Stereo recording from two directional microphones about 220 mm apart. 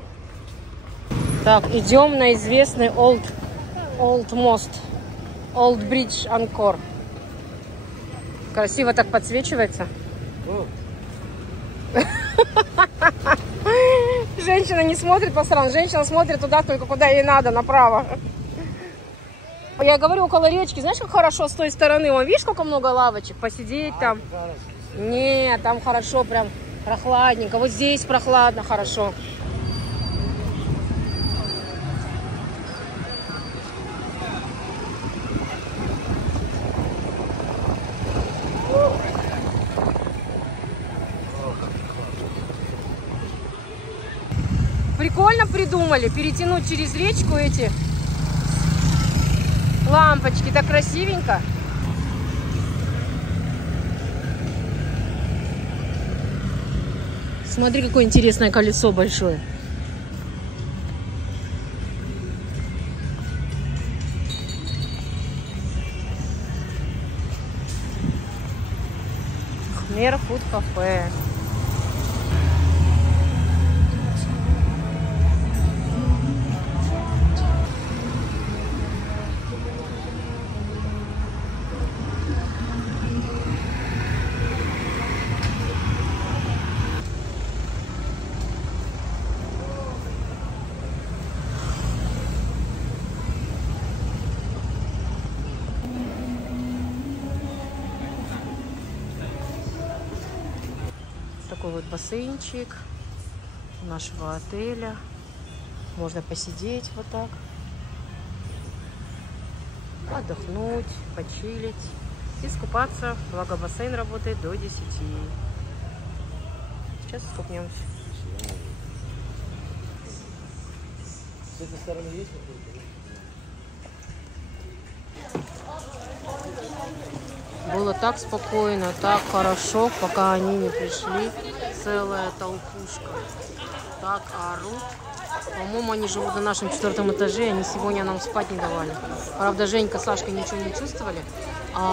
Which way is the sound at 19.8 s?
15° right (ahead or behind).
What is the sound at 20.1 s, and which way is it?
Speech, 30° right (ahead or behind).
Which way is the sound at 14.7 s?
15° right (ahead or behind).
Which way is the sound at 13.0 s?
10° right (ahead or behind).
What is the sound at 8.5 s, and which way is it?
Speech, 20° right (ahead or behind).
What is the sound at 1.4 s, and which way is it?
Speech, 25° right (ahead or behind).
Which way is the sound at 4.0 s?
35° right (ahead or behind).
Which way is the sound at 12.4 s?
25° right (ahead or behind).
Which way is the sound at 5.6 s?
25° right (ahead or behind).